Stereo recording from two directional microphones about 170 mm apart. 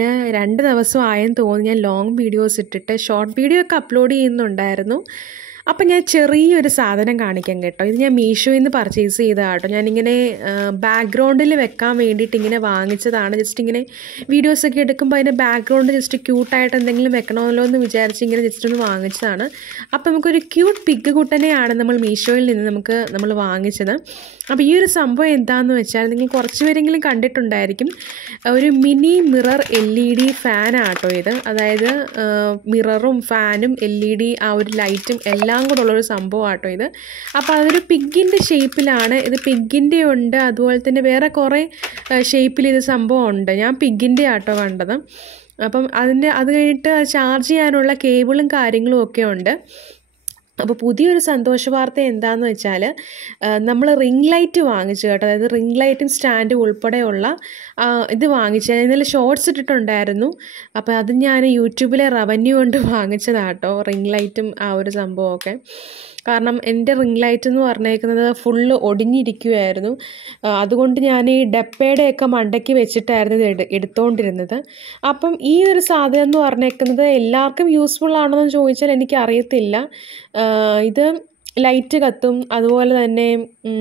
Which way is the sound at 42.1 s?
50° right (ahead or behind).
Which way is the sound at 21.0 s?
50° right (ahead or behind).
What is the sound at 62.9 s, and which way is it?
A woman's voice, 50° right (ahead or behind).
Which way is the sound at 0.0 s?
55° right (ahead or behind).